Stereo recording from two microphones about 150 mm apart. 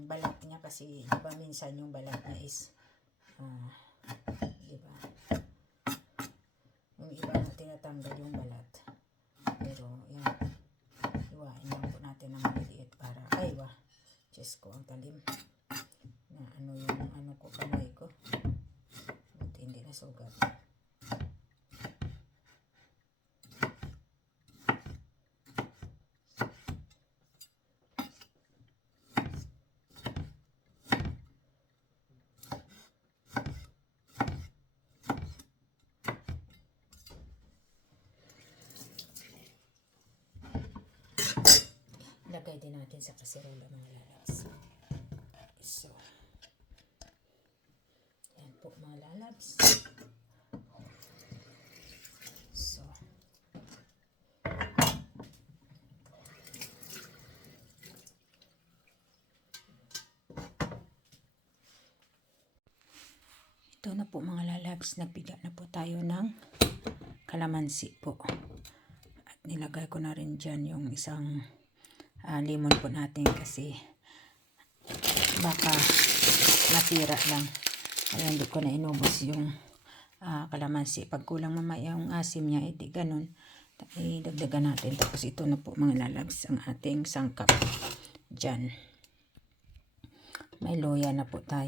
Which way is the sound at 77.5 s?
90° left.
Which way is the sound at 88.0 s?
Centre (ahead or behind).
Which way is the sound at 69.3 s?
5° right (ahead or behind).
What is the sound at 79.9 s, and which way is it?
Speech, 10° left (ahead or behind).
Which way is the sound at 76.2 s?
80° left.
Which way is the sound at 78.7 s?
10° right (ahead or behind).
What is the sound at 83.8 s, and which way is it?
Speech, 10° right (ahead or behind).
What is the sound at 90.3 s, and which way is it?
Speech, 5° right (ahead or behind).